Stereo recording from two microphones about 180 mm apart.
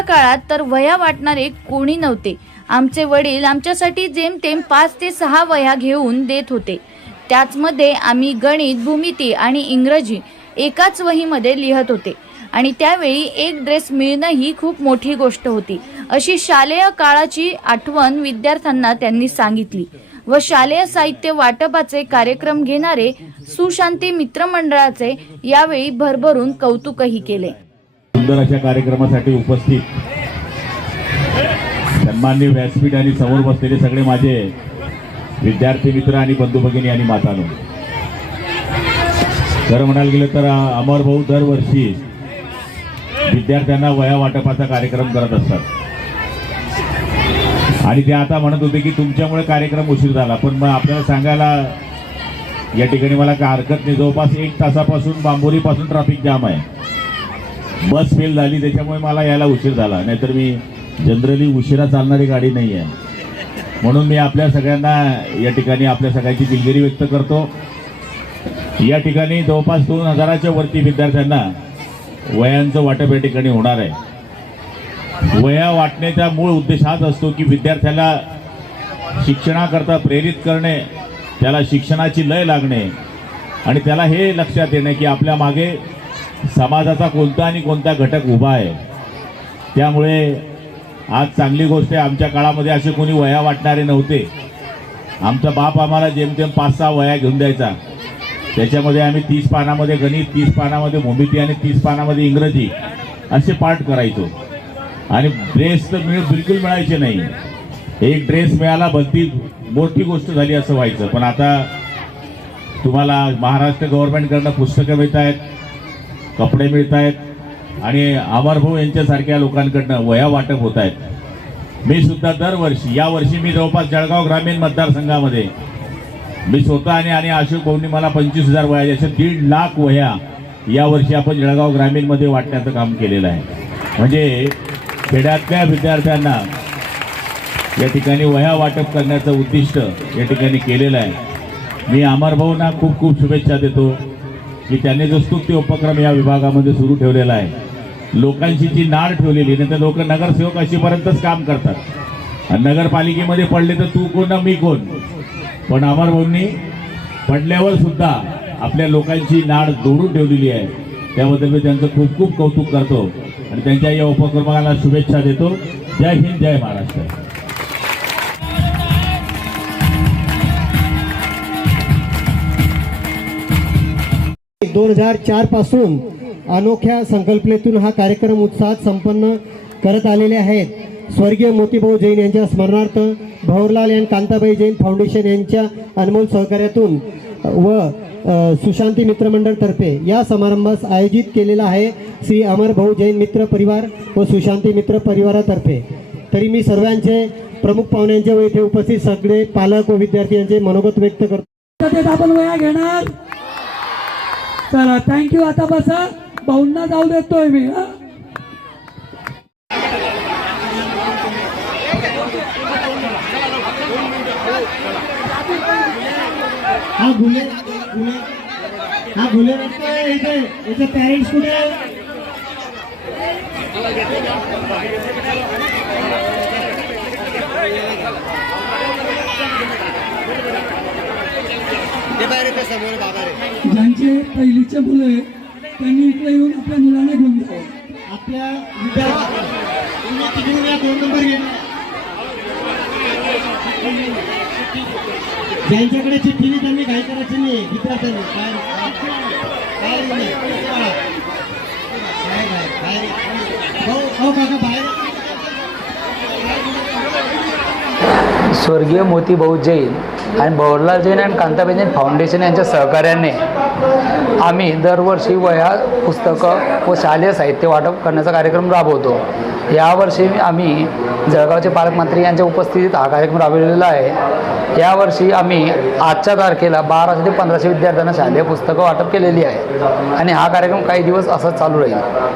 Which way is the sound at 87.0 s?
20° right (ahead or behind).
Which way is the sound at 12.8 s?
5° right (ahead or behind).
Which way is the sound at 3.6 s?
5° right (ahead or behind).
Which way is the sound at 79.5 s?
15° right (ahead or behind).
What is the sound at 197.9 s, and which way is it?
Speech, 40° right (ahead or behind).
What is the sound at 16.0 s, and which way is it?
A woman's voice, 5° right (ahead or behind).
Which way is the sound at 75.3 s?
20° right (ahead or behind).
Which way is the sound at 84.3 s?
20° right (ahead or behind).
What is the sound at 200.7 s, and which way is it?
Speech, 40° right (ahead or behind).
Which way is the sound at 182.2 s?
45° right (ahead or behind).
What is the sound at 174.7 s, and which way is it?
A man's voice, 45° right (ahead or behind).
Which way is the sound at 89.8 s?
15° right (ahead or behind).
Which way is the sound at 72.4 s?
25° right (ahead or behind).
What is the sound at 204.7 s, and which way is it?
A man's voice, 25° right (ahead or behind).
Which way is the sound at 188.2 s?
40° right (ahead or behind).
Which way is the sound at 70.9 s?
25° right (ahead or behind).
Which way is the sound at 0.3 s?
5° right (ahead or behind).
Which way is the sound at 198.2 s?
30° right (ahead or behind).